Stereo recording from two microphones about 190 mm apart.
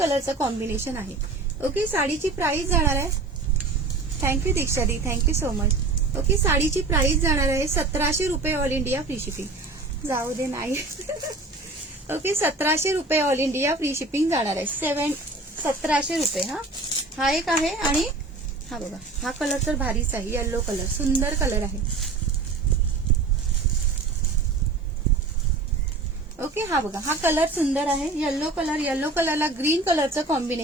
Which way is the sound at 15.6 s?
5° right (ahead or behind).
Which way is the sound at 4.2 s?
10° right (ahead or behind).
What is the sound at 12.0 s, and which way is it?
A woman's voice, 10° right (ahead or behind).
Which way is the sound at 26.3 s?
10° right (ahead or behind).